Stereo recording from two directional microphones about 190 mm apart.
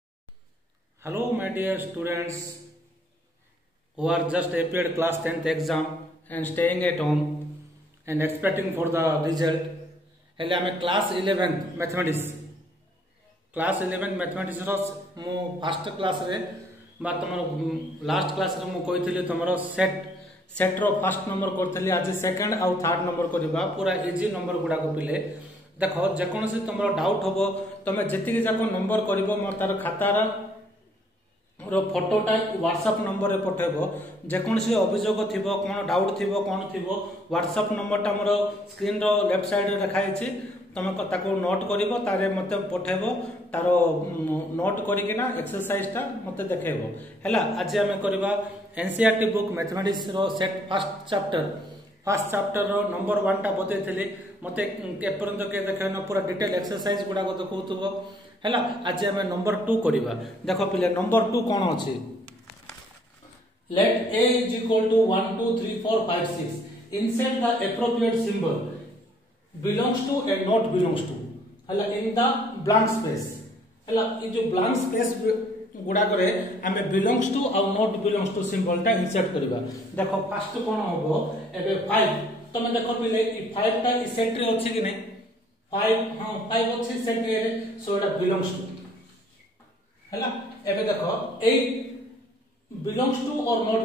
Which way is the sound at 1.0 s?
10° right (ahead or behind).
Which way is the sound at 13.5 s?
10° right (ahead or behind).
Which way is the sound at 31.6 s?
10° left (ahead or behind).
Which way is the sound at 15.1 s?
20° right (ahead or behind).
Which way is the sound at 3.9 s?
5° right (ahead or behind).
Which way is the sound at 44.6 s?
10° left (ahead or behind).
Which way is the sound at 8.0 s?
15° right (ahead or behind).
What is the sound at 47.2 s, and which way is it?
A man's voice, centre (ahead or behind).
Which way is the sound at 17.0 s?
5° right (ahead or behind).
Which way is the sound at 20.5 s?
10° left (ahead or behind).